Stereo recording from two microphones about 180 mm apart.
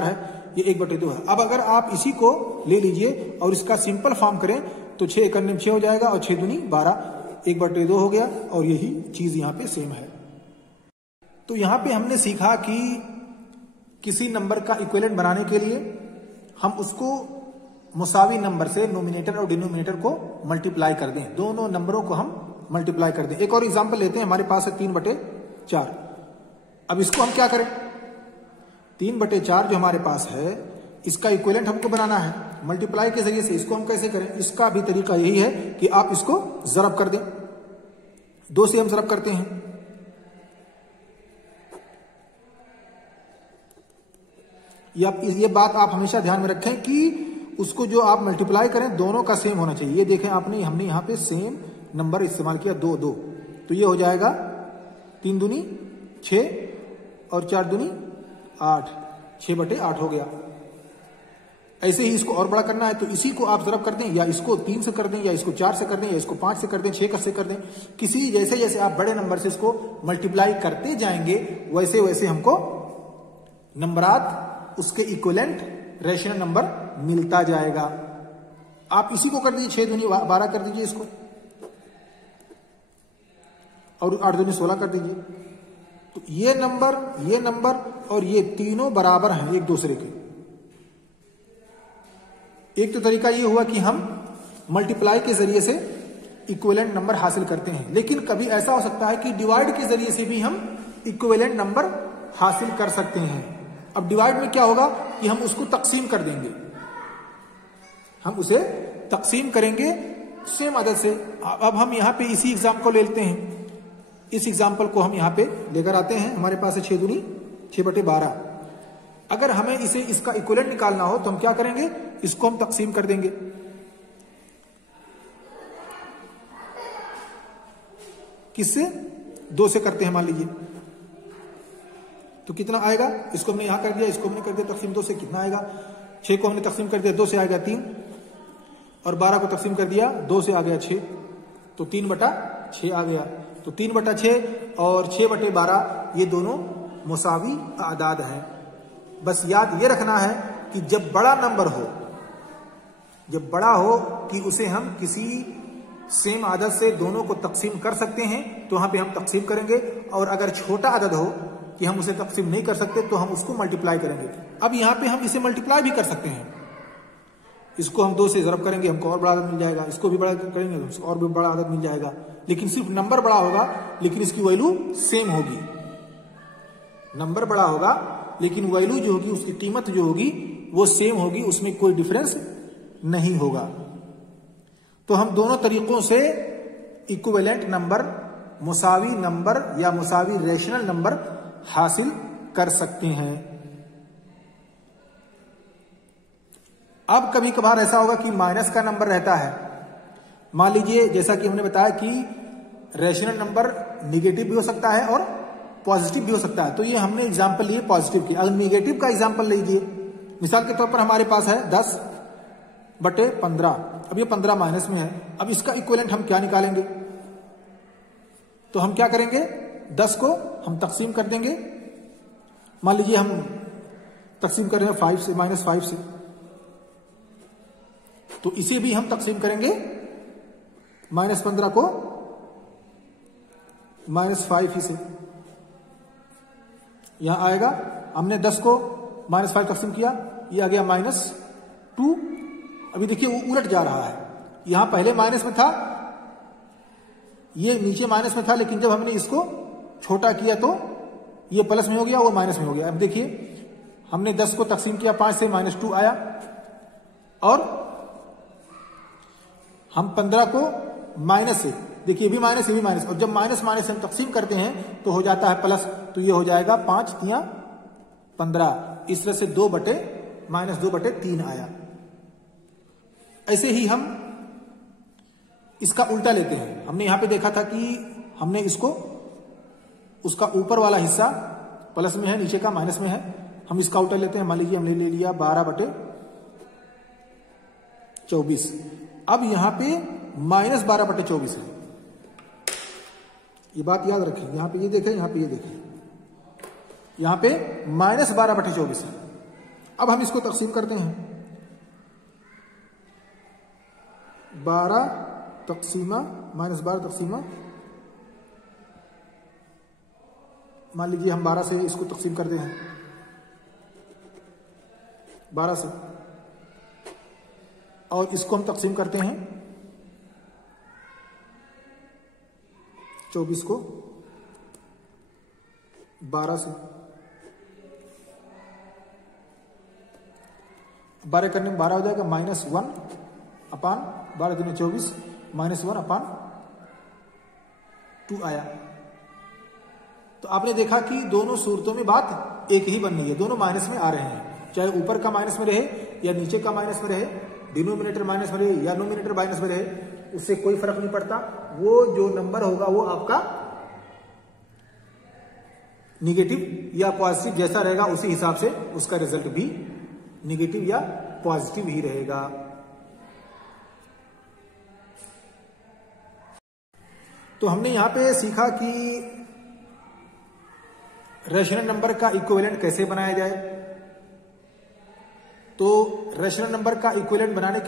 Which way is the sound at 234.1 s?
30° left (ahead or behind).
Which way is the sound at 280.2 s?
30° left (ahead or behind).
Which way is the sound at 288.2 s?
30° left (ahead or behind).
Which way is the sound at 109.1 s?
40° left (ahead or behind).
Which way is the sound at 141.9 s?
30° left (ahead or behind).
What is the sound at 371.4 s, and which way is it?
A man's voice, 30° left (ahead or behind).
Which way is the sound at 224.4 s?
30° left (ahead or behind).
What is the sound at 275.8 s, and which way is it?
A man's voice, 25° left (ahead or behind).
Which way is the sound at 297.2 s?
30° left (ahead or behind).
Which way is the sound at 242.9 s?
25° left (ahead or behind).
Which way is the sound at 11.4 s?
30° left (ahead or behind).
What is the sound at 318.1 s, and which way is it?
A man's voice, 25° left (ahead or behind).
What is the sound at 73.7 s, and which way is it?
A man's voice, 30° left (ahead or behind).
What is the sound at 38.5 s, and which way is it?
Speech, 25° left (ahead or behind).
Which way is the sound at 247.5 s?
25° left (ahead or behind).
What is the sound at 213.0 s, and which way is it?
A man's voice, 30° left (ahead or behind).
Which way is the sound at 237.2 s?
30° left (ahead or behind).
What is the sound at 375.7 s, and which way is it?
A man's voice, 20° left (ahead or behind).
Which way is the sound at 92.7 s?
25° left (ahead or behind).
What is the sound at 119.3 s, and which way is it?
A man's voice, 35° left (ahead or behind).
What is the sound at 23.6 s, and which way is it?
Speech, 30° left (ahead or behind).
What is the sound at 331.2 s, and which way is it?
A man's voice, 30° left (ahead or behind).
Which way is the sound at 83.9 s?
25° left (ahead or behind).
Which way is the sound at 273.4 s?
35° left (ahead or behind).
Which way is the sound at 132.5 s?
35° left (ahead or behind).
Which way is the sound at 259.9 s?
30° left (ahead or behind).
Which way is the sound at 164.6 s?
35° left (ahead or behind).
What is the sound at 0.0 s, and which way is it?
A man's voice, 30° left (ahead or behind).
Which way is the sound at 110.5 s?
25° left (ahead or behind).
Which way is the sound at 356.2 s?
20° left (ahead or behind).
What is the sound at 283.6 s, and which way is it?
A man's voice, 30° left (ahead or behind).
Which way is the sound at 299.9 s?
30° left (ahead or behind).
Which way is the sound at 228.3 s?
30° left (ahead or behind).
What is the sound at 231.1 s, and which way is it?
A woman's voice, 30° left (ahead or behind).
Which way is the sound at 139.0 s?
40° left (ahead or behind).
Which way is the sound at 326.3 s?
30° left (ahead or behind).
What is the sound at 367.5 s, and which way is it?
A man's voice, 30° left (ahead or behind).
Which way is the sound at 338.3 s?
20° left (ahead or behind).